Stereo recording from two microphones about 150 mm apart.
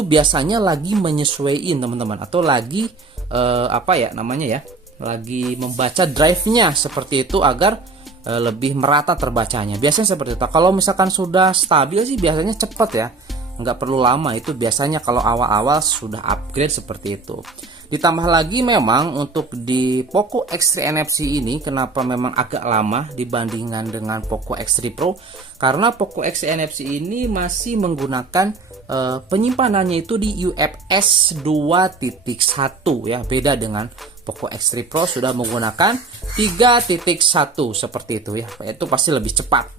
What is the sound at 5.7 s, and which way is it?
Speech, 45° right (ahead or behind).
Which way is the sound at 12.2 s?
30° right (ahead or behind).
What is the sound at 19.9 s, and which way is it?
Speech, 30° right (ahead or behind).